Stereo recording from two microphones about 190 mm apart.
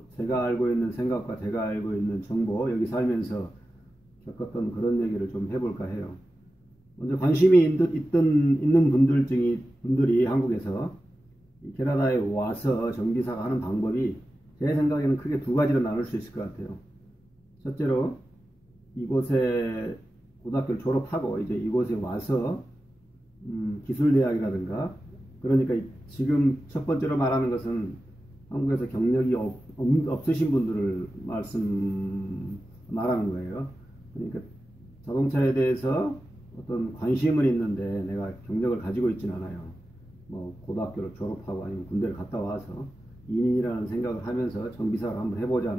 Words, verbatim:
제가 알고 있는 생각과 제가 알고 있는 정보, 여기 살면서 겪었던 그런 얘기를 좀 해볼까 해요. 먼저 관심이 있던, 있는 분들 중에, 분들이 한국에서 캐나다에 와서 정비사가 하는 방법이 제 생각에는 크게 두 가지로 나눌 수 있을 것 같아요. 첫째로 이곳에 고등학교를 졸업하고 이제 이곳에 와서 음, 기술대학이라든가, 그러니까 지금 첫 번째로 말하는 것은 한국에서 경력이 없, 없으신 분들을 말씀 말하는 거예요. 그러니까 자동차에 대해서 어떤 관심은 있는데 내가 경력을 가지고 있지는 않아요. 뭐 고등학교를 졸업하고 아니면 군대를 갔다 와서 이민이라는 생각을 하면서 정비사를 한번 해보자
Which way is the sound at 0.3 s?
15° left (ahead or behind).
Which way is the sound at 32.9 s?
10° left (ahead or behind).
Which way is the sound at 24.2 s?
15° left (ahead or behind).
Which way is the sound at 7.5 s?
10° left (ahead or behind).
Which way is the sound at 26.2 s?
10° left (ahead or behind).